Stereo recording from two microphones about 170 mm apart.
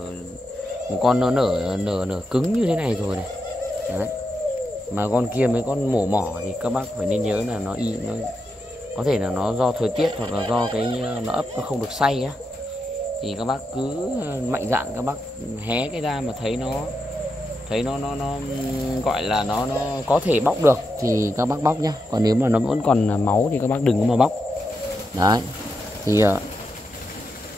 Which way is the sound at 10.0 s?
30° right (ahead or behind).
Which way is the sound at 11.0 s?
5° right (ahead or behind).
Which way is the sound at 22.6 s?
Centre (ahead or behind).